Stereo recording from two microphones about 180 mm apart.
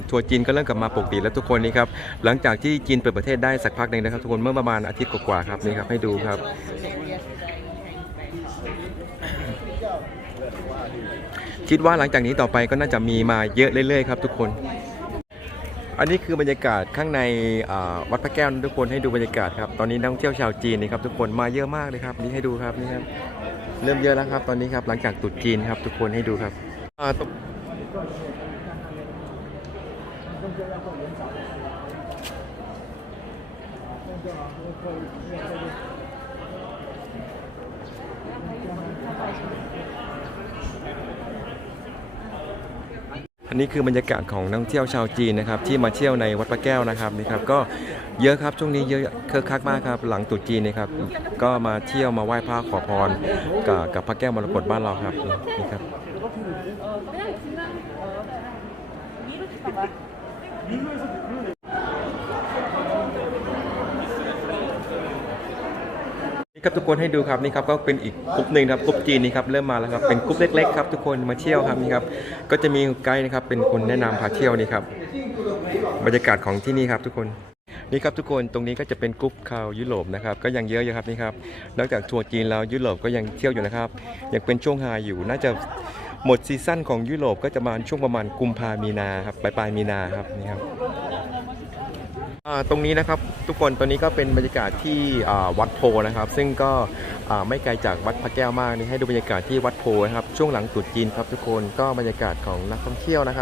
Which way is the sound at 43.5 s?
5° right (ahead or behind).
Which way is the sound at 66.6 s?
10° left (ahead or behind).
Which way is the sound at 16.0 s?
5° right (ahead or behind).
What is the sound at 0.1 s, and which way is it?
Speech, centre (ahead or behind).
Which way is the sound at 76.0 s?
Centre (ahead or behind).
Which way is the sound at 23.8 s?
20° left (ahead or behind).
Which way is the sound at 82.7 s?
Centre (ahead or behind).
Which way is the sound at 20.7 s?
5° left (ahead or behind).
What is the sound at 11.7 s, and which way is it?
Speech, 5° right (ahead or behind).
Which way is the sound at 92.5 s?
5° left (ahead or behind).